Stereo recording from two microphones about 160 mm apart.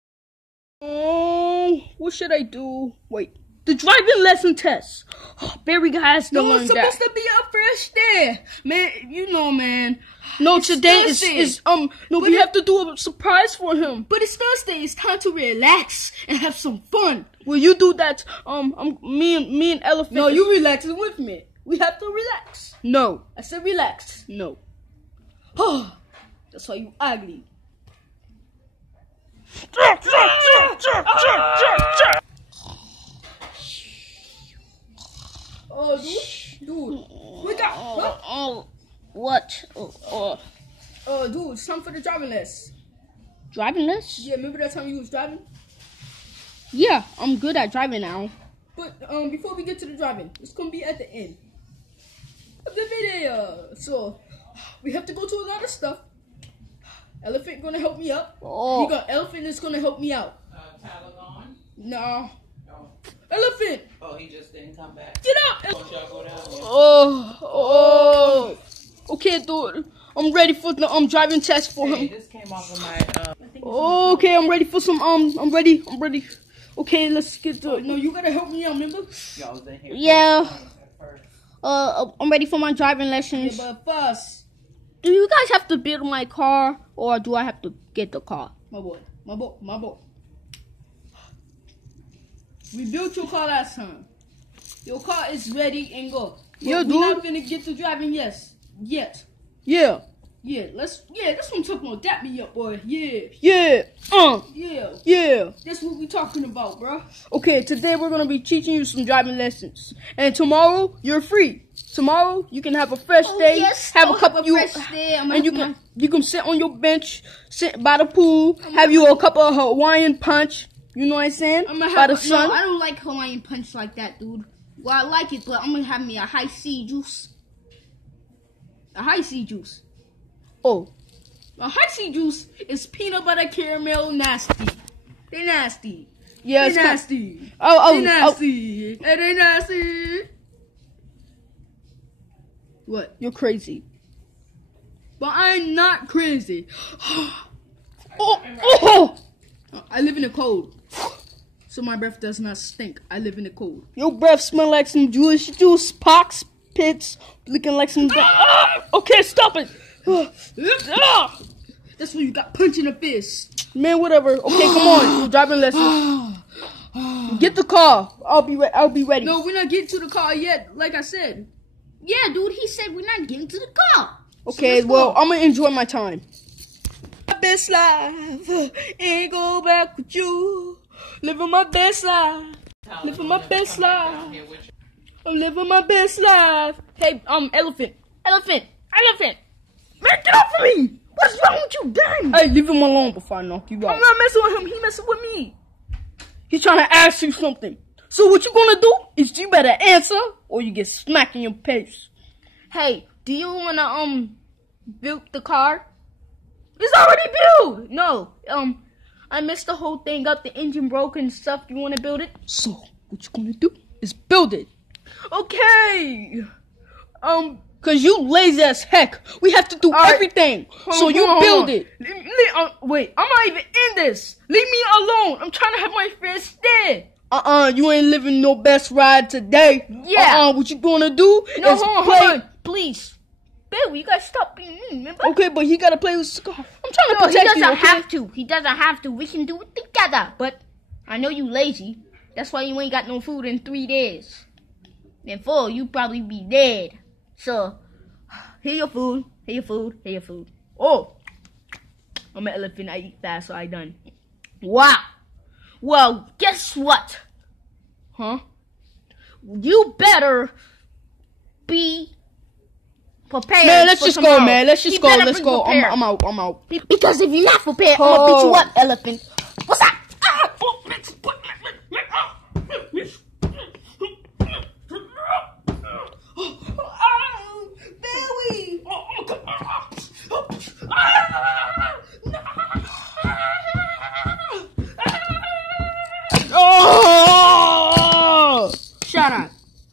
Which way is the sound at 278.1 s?
15° right (ahead or behind).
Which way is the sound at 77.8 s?
50° left (ahead or behind).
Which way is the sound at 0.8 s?
Centre (ahead or behind).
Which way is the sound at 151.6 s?
50° left (ahead or behind).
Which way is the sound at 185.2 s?
50° right (ahead or behind).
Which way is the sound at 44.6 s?
65° left (ahead or behind).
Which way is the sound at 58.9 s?
55° left (ahead or behind).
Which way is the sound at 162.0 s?
60° left (ahead or behind).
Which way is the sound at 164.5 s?
55° left (ahead or behind).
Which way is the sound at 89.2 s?
45° left (ahead or behind).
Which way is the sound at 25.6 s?
35° right (ahead or behind).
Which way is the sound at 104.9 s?
Centre (ahead or behind).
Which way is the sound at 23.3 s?
25° right (ahead or behind).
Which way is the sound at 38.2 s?
Centre (ahead or behind).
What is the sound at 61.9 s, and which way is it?
A woman's voice, 55° left (ahead or behind).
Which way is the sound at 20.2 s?
30° right (ahead or behind).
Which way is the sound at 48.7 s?
65° left (ahead or behind).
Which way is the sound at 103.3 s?
Centre (ahead or behind).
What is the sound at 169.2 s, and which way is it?
A woman's voice, 60° left (ahead or behind).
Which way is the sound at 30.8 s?
Centre (ahead or behind).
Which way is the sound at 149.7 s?
50° left (ahead or behind).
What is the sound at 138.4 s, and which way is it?
Speech, 55° left (ahead or behind).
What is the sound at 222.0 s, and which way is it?
A woman's voice, 10° right (ahead or behind).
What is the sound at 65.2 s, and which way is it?
A woman's voice, 55° left (ahead or behind).